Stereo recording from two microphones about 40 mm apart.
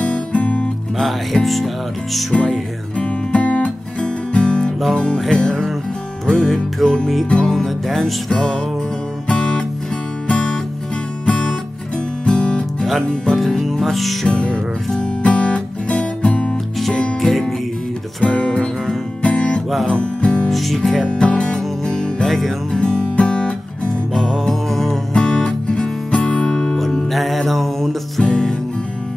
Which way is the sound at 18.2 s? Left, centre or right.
Left.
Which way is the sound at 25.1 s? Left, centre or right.
Left.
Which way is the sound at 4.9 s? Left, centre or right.
Centre.